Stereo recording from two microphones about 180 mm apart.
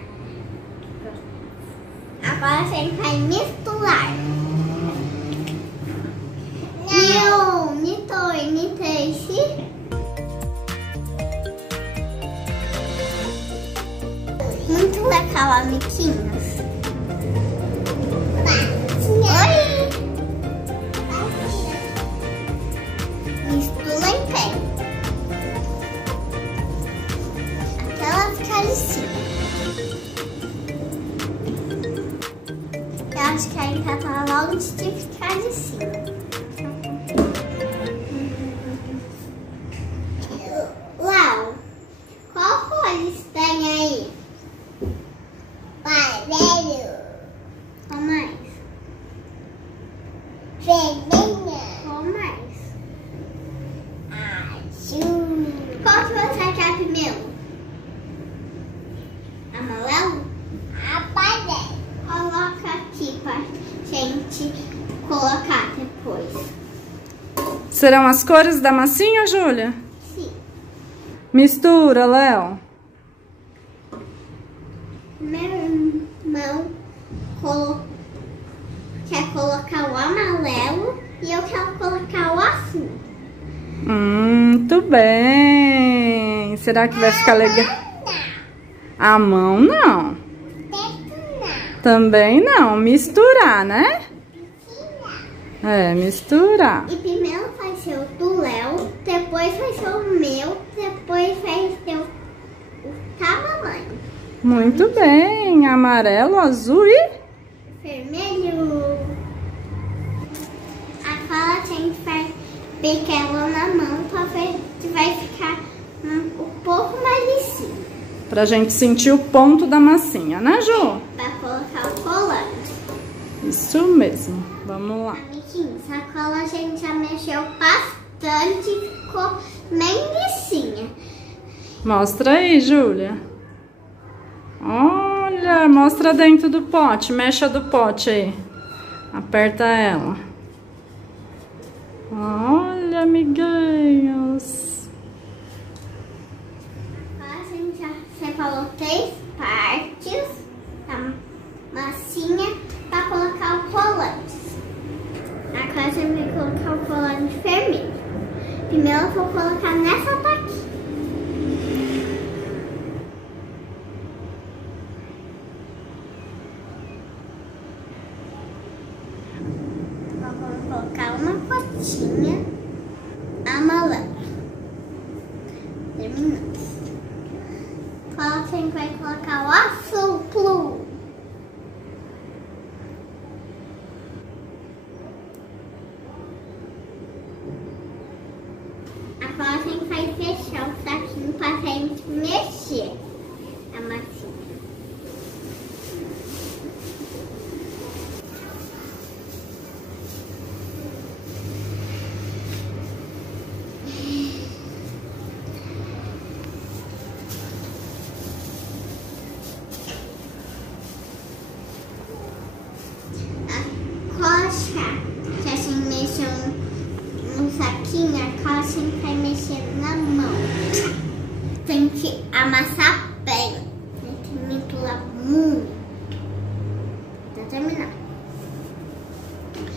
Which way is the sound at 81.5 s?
Centre (ahead or behind).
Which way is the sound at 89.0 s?
15° right (ahead or behind).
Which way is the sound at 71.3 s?
15° right (ahead or behind).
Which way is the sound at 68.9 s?
10° right (ahead or behind).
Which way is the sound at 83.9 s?
10° right (ahead or behind).